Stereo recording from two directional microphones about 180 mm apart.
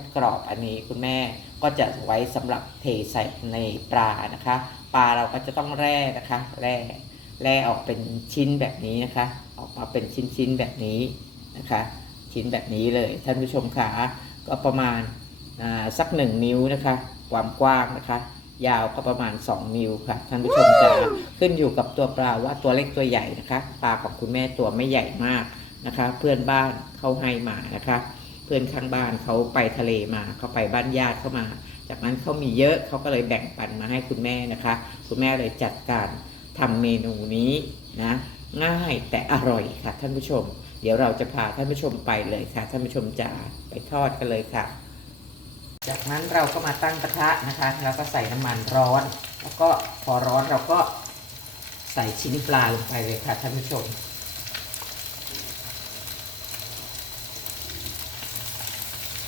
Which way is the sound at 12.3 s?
30° left (ahead or behind).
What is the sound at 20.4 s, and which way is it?
Speech, centre (ahead or behind).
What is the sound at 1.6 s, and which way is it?
Speech, 30° left (ahead or behind).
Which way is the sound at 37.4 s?
35° left (ahead or behind).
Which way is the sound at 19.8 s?
30° left (ahead or behind).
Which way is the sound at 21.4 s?
30° left (ahead or behind).